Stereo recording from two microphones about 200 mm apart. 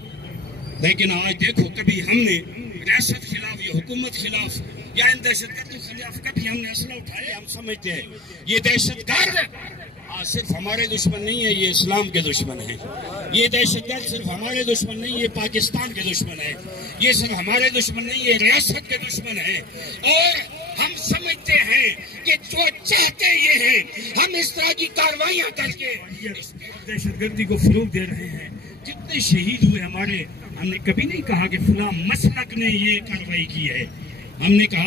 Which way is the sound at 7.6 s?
5° right (ahead or behind).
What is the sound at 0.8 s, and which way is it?
A man's voice, 55° right (ahead or behind).